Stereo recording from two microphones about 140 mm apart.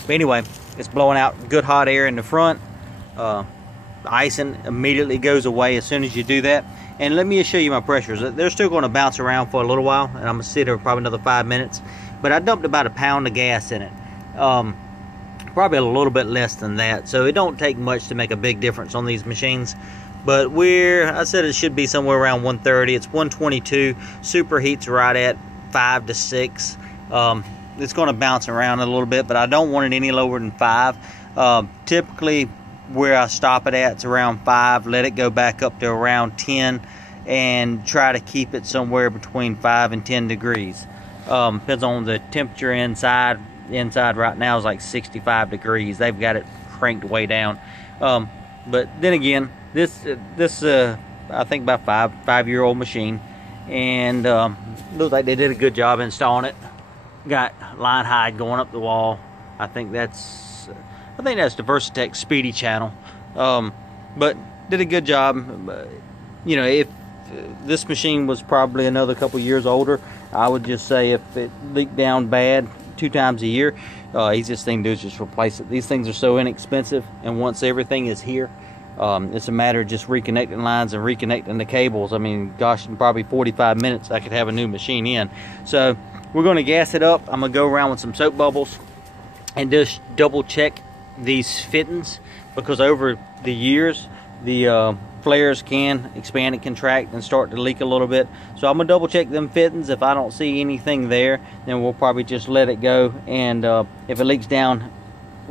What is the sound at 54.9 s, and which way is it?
Speech, 25° right (ahead or behind).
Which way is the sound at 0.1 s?
5° left (ahead or behind).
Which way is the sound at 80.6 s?
Centre (ahead or behind).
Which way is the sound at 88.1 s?
5° right (ahead or behind).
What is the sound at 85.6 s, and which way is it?
Speech, 15° right (ahead or behind).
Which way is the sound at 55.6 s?
10° right (ahead or behind).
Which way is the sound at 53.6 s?
5° left (ahead or behind).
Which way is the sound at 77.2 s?
Centre (ahead or behind).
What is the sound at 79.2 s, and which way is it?
Speech, 15° right (ahead or behind).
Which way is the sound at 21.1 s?
Centre (ahead or behind).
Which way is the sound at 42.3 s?
5° left (ahead or behind).